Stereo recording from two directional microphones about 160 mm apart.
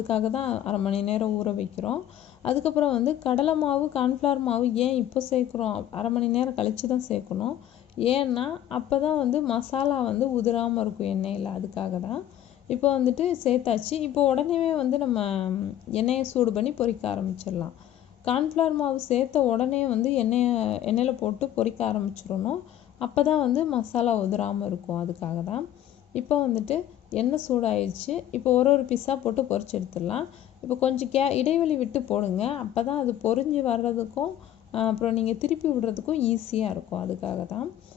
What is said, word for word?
அதுக்காக தான் அரை மணி நேரம் ஊற வைக்கிறோம். அதுக்கப்புறம் வந்து கடலை மாவு கார்ன்ஃப்ளவர் மாவு ஏன் இப்போ சேர்க்குறோம், அரை மணி நேரம் கழித்து தான் சேர்க்கணும். ஏன்னா அப்போ தான் வந்து மசாலா வந்து உதிராமல் இருக்கும் எண்ணெயில், அதுக்காக தான். இப்போ வந்துட்டு சேர்த்தாச்சு. இப்போ உடனே வந்து நம்ம எண்ணெயை சூடு பண்ணி பொரிக்க ஆரம்பிச்சிடலாம். கார்ன்ஃப்ளவர் மாவு சேர்த்த உடனே வந்து எண்ணெயை எண்ணெயில் போட்டு பொரிக்க ஆரம்பிச்சிடணும். அப்போ தான் வந்து மசாலா உதிராமல் இருக்கும், அதுக்காக தான். இப்போ வந்துட்டு எண்ணெய் சூடாயிடுச்சு. இப்போ ஒரு ஒரு பீஸாக போட்டு பொரிச்சு எடுத்துடலாம். இப்போ கொஞ்சம் கே இடைவெளி விட்டு போடுங்க, அப்போ தான் அது பொரிஞ்சு வர்றதுக்கும் அப்புறம் நீங்கள் திருப்பி விடுறதுக்கும் ஈஸியாக இருக்கும், அதுக்காக தான்.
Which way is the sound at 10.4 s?
40° left (ahead or behind).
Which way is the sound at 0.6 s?
40° left (ahead or behind).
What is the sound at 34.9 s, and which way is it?
A woman's voice, 40° left (ahead or behind).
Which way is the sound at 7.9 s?
35° left (ahead or behind).